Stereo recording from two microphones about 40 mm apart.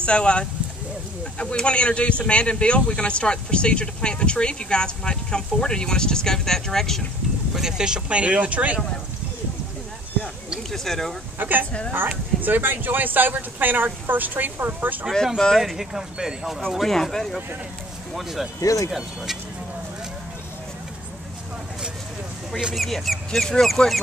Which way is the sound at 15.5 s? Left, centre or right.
Centre.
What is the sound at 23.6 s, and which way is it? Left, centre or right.
Speech, centre.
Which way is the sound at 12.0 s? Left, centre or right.
Right.